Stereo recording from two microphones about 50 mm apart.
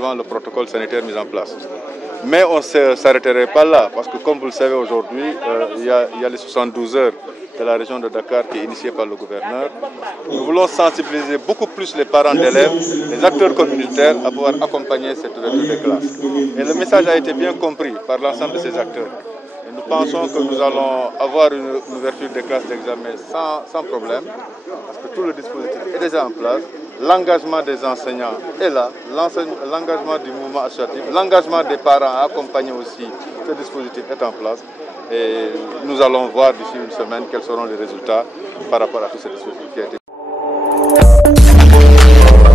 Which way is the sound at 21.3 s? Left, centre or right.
Centre.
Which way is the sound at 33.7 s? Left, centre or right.
Centre.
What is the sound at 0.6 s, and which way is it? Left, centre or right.
Speech, centre.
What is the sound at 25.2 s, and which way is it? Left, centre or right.
A man's voice, centre.